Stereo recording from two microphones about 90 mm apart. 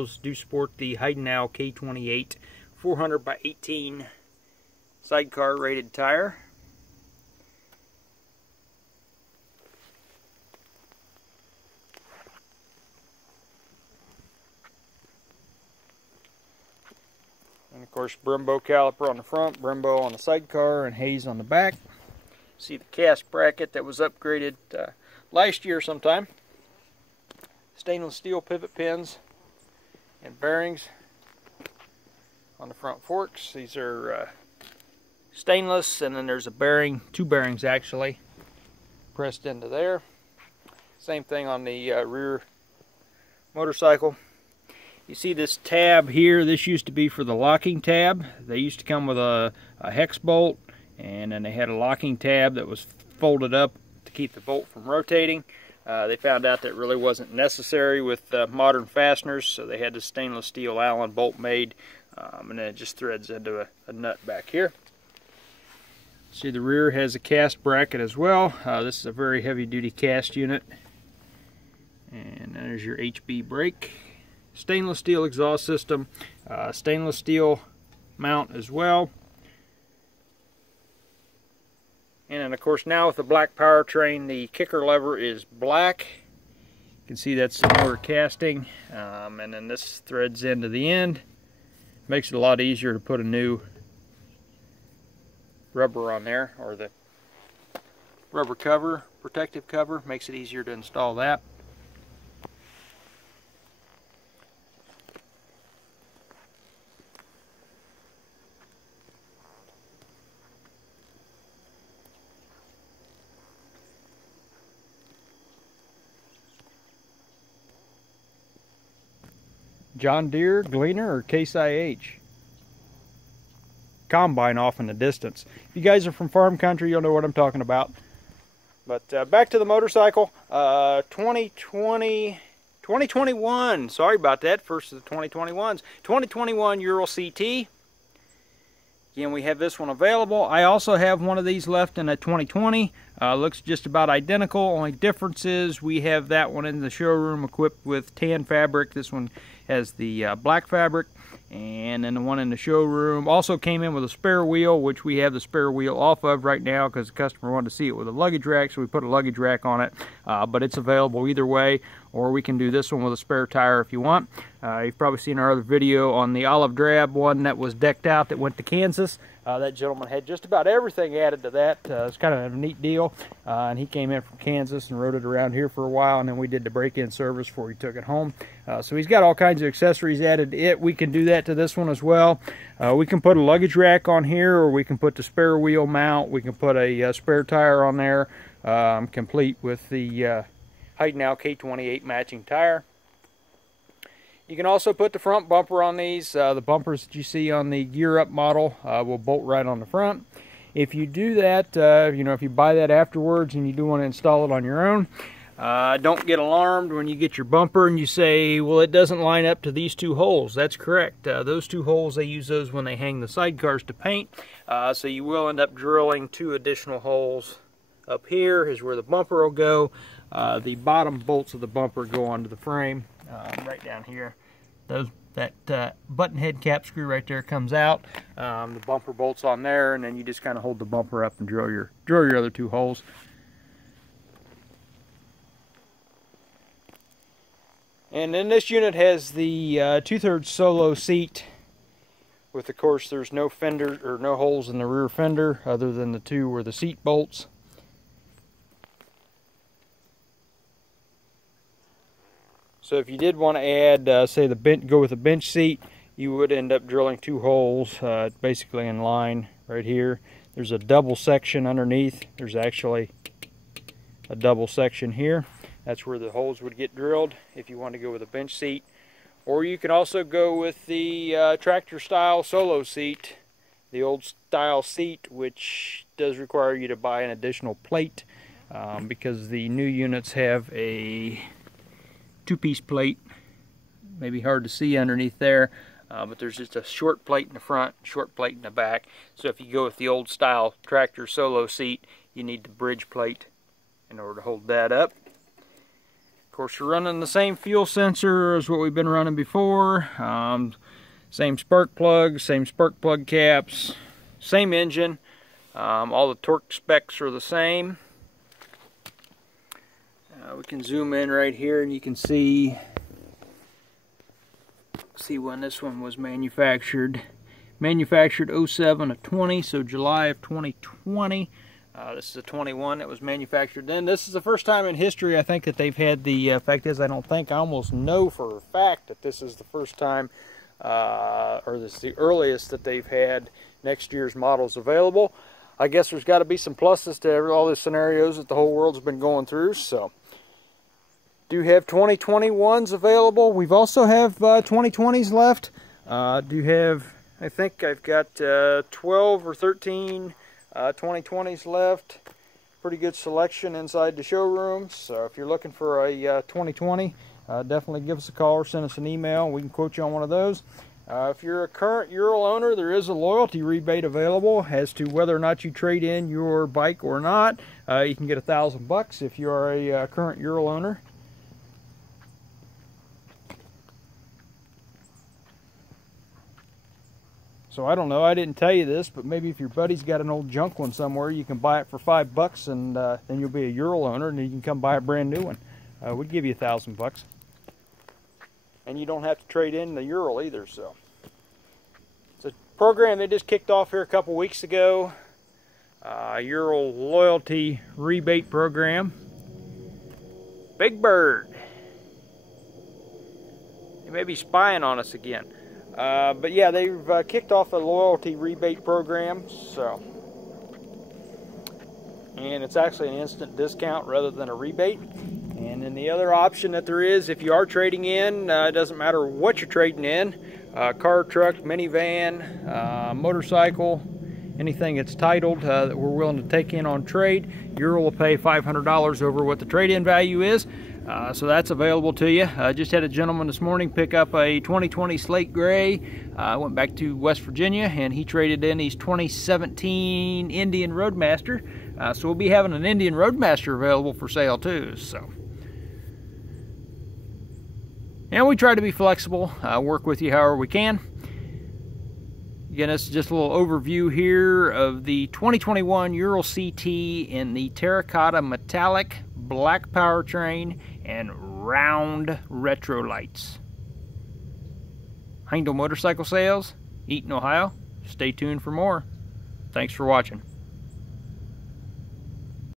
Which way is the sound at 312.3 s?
35° left (ahead or behind).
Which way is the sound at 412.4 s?
15° left (ahead or behind).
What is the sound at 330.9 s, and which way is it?
Speech, 50° left (ahead or behind).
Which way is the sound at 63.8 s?
15° left (ahead or behind).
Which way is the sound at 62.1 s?
10° left (ahead or behind).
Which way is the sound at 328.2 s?
45° left (ahead or behind).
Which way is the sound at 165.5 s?
20° right (ahead or behind).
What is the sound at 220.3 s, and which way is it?
Speech, 45° right (ahead or behind).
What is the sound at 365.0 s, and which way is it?
Speech, 10° left (ahead or behind).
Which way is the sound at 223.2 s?
5° right (ahead or behind).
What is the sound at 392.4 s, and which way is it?
Speech, 25° left (ahead or behind).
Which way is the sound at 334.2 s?
35° left (ahead or behind).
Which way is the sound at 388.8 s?
25° left (ahead or behind).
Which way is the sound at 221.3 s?
Centre (ahead or behind).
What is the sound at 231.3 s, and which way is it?
Speech, 30° right (ahead or behind).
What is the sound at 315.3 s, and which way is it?
Speech, 5° left (ahead or behind).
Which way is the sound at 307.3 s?
20° right (ahead or behind).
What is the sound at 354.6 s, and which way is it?
Speech, 45° left (ahead or behind).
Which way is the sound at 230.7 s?
40° right (ahead or behind).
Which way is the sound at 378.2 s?
15° left (ahead or behind).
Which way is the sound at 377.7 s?
20° left (ahead or behind).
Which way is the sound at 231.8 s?
Centre (ahead or behind).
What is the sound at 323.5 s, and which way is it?
Speech, 60° left (ahead or behind).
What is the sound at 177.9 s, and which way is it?
Speech, 25° right (ahead or behind).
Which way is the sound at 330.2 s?
40° left (ahead or behind).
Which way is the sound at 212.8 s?
Centre (ahead or behind).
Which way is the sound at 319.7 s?
20° right (ahead or behind).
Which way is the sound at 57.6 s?
25° right (ahead or behind).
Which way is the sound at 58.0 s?
10° right (ahead or behind).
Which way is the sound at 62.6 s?
Centre (ahead or behind).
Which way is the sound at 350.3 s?
25° left (ahead or behind).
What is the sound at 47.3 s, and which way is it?
Speech, 15° right (ahead or behind).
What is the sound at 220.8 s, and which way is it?
Speech, 20° right (ahead or behind).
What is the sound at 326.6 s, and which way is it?
Speech, 35° left (ahead or behind).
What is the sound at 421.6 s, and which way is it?
Speech, 10° right (ahead or behind).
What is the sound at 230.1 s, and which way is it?
Speech, 25° right (ahead or behind).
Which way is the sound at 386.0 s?
25° left (ahead or behind).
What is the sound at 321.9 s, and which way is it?
Speech, 5° right (ahead or behind).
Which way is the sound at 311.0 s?
10° left (ahead or behind).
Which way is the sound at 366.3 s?
35° left (ahead or behind).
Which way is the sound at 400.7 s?
20° left (ahead or behind).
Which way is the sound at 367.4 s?
15° left (ahead or behind).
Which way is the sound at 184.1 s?
25° right (ahead or behind).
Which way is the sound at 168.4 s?
25° right (ahead or behind).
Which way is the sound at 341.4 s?
40° left (ahead or behind).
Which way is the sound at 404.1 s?
15° left (ahead or behind).